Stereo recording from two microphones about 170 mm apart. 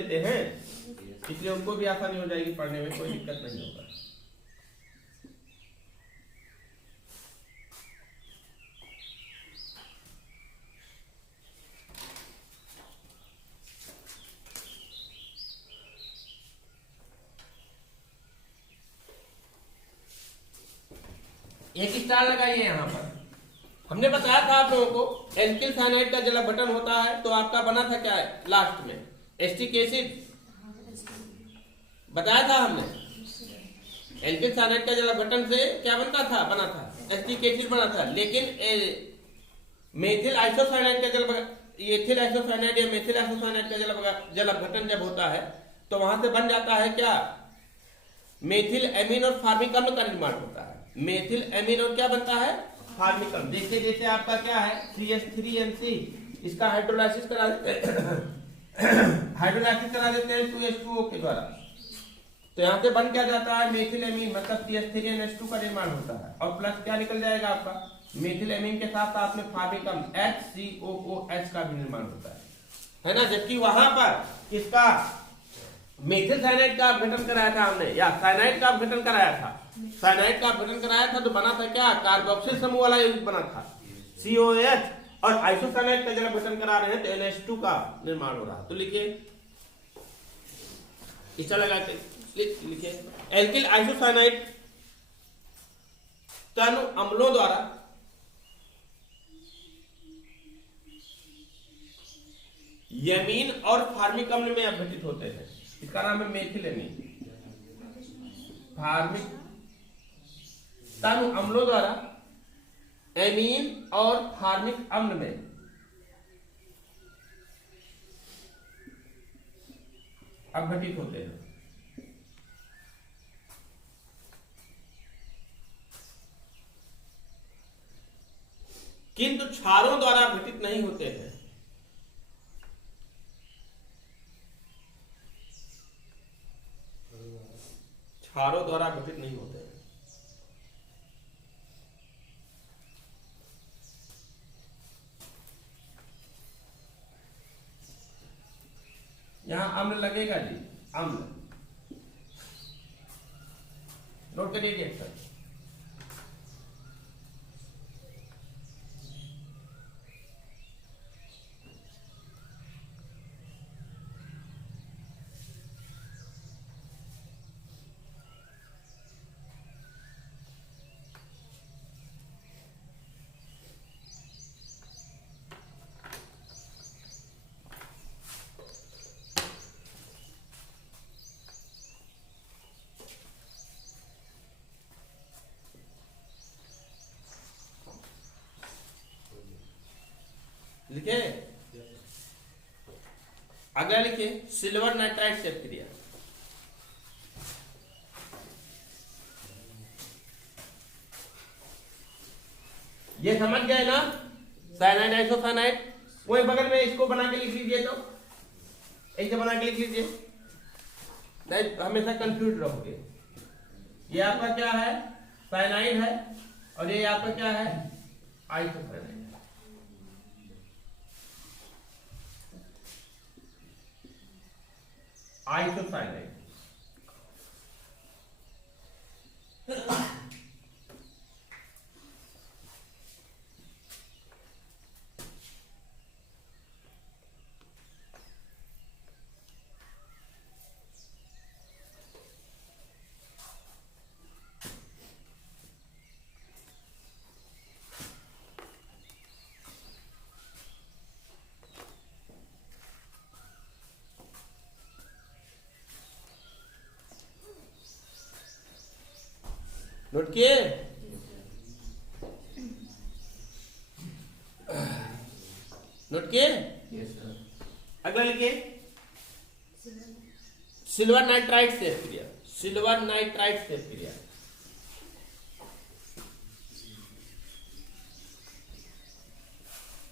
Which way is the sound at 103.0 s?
40° left (ahead or behind).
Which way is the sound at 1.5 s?
10° left (ahead or behind).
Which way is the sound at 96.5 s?
35° left (ahead or behind).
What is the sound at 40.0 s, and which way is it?
Speech, 40° left (ahead or behind).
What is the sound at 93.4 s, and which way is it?
A man's voice, 30° left (ahead or behind).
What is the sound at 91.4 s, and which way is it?
A man's voice, 30° left (ahead or behind).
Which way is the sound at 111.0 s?
15° left (ahead or behind).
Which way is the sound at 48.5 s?
40° left (ahead or behind).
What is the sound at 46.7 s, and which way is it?
Speech, 40° left (ahead or behind).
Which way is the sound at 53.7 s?
25° left (ahead or behind).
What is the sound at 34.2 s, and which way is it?
Speech, 35° left (ahead or behind).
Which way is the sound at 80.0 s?
25° left (ahead or behind).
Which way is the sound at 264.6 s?
30° left (ahead or behind).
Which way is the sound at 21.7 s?
30° left (ahead or behind).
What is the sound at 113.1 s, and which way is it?
Speech, 20° left (ahead or behind).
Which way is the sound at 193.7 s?
40° left (ahead or behind).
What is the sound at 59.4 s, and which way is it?
Speech, 20° left (ahead or behind).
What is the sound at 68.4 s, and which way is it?
Speech, 10° left (ahead or behind).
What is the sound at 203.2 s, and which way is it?
Speech, 5° right (ahead or behind).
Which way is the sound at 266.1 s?
30° left (ahead or behind).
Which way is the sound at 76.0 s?
25° left (ahead or behind).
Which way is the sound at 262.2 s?
30° right (ahead or behind).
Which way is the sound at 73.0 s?
35° left (ahead or behind).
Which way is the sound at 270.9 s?
30° left (ahead or behind).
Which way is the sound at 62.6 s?
30° left (ahead or behind).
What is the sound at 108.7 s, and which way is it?
A man's voice, 10° left (ahead or behind).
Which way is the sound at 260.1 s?
30° left (ahead or behind).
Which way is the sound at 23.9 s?
35° left (ahead or behind).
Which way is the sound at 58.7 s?
20° left (ahead or behind).